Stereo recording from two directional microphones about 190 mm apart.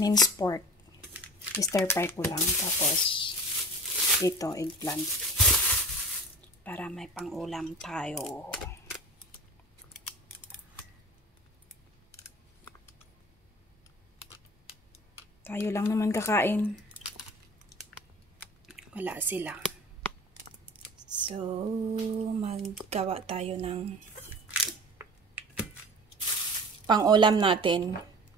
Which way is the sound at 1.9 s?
15° left (ahead or behind).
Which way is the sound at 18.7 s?
5° right (ahead or behind).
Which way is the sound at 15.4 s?
10° left (ahead or behind).